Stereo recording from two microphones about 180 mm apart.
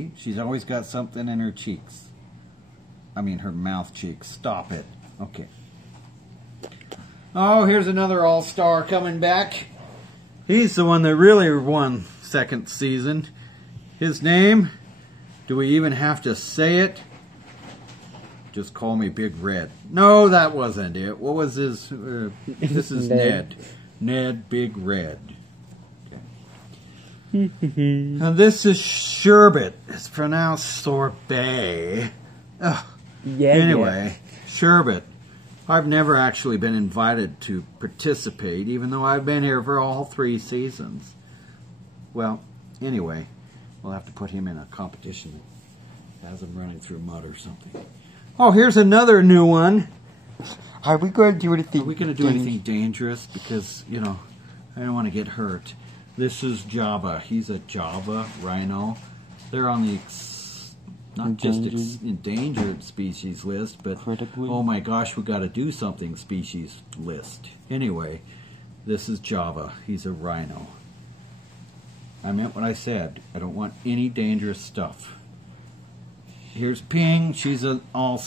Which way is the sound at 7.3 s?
25° right (ahead or behind).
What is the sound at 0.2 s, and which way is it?
Speech, 25° right (ahead or behind).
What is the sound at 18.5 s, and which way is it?
Speech, 25° right (ahead or behind).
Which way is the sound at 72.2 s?
35° right (ahead or behind).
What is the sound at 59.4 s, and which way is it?
Speech, 30° right (ahead or behind).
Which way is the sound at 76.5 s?
35° right (ahead or behind).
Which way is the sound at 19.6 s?
25° right (ahead or behind).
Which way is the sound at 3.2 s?
30° right (ahead or behind).